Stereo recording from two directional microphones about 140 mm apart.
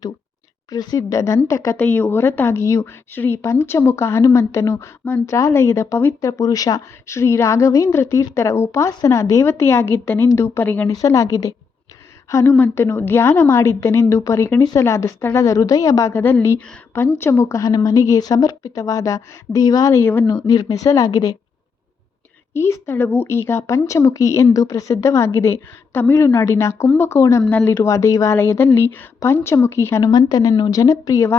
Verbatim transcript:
ಪ್ರಸಿದ್ಧ ದಂತಕಥೆಯು ಹೊರತಾಗಿಯೂ ಶ್ರೀ ಪಂಚಮುಖ ಹನುಮಂತನು ಮಂತ್ರಾಲಯದ ಪವಿತ್ರ ಪುರುಷ ಶ್ರೀ ರಾಘವೇಂದ್ರ ತೀರ್ಥರ ಉಪಾಸನಾ ದೇವತೆಯಾಗಿದ್ದನೆಂದು ಪರಿಗಣಿಸಲಾಗಿದೆ. ಹನುಮಂತನು ಧ್ಯಾನ ಮಾಡಿದ್ದನೆಂದು ಪರಿಗಣಿಸಲಾದ ಸ್ಥಳದ ಹೃದಯ ಭಾಗದಲ್ಲಿ ಪಂಚಮುಖ ಹನುಮನಿಗೆ ಸಮರ್ಪಿತವಾದ ದೇವಾಲಯವನ್ನು ನಿರ್ಮಿಸಲಾಗಿದೆ. ಈ ಸ್ಥಳವು ಈಗ ಪಂಚಮುಖಿ ಎಂದು ಪ್ರಸಿದ್ಧವಾಗಿದೆ. ತಮಿಳುನಾಡಿನ ಕುಂಭಕೋಣಂನಲ್ಲಿರುವ ದೇವಾಲಯದಲ್ಲಿ ಪಂಚಮುಖಿ ಹನುಮಂತನನ್ನು ಜನಪ್ರಿಯವಾಗಿ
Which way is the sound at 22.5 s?
20° left (ahead or behind).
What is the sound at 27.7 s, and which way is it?
Speech, 20° left (ahead or behind).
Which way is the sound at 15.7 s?
25° left (ahead or behind).